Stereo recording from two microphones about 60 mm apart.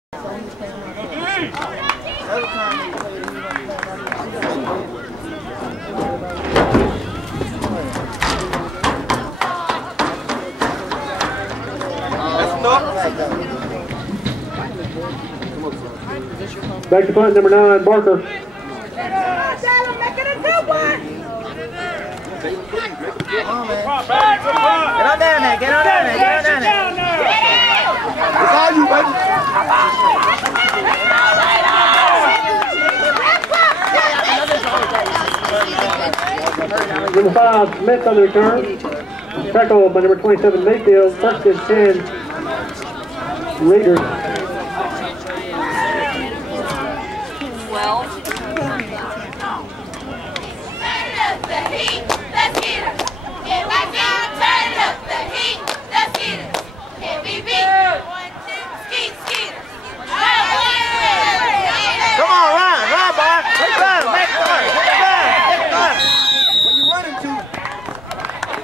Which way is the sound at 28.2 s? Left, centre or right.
Right.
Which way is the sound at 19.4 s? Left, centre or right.
Right.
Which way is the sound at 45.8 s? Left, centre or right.
Centre.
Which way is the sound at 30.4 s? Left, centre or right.
Right.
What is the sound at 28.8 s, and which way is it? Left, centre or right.
Speech, right.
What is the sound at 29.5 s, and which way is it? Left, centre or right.
Run, right.